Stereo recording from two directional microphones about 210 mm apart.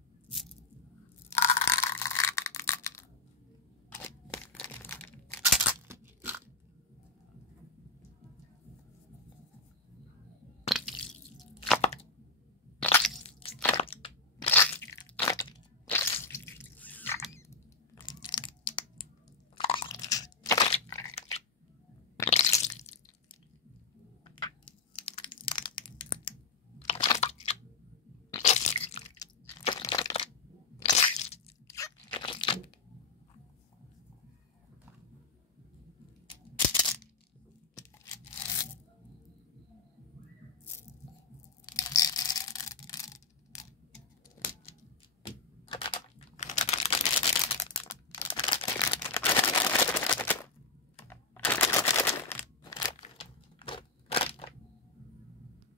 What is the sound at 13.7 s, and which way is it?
Crunch, 25° left (ahead or behind).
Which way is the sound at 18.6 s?
25° left (ahead or behind).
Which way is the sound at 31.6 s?
15° left (ahead or behind).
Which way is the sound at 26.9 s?
25° left (ahead or behind).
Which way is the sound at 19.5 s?
25° left (ahead or behind).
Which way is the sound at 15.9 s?
10° left (ahead or behind).